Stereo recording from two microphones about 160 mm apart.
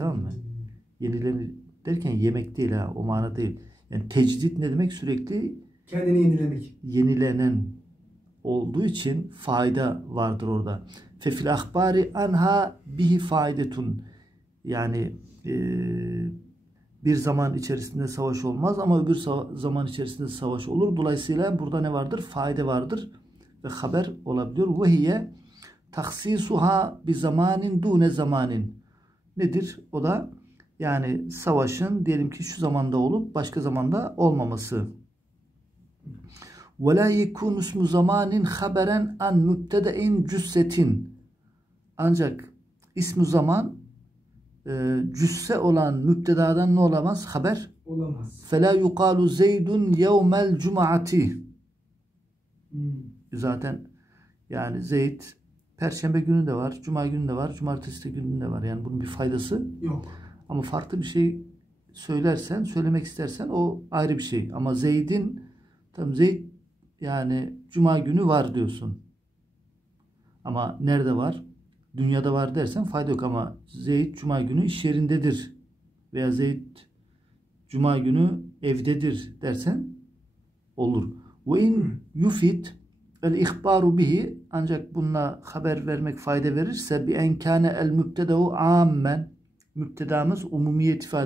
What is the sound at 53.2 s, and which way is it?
Speech, 20° right (ahead or behind).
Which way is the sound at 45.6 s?
20° right (ahead or behind).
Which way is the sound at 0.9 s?
20° right (ahead or behind).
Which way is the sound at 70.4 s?
25° right (ahead or behind).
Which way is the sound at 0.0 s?
20° right (ahead or behind).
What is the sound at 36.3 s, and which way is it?
A man's voice, 20° right (ahead or behind).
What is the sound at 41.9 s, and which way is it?
Speech, 15° right (ahead or behind).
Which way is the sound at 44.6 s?
20° right (ahead or behind).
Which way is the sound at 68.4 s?
30° right (ahead or behind).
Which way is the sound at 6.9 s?
20° right (ahead or behind).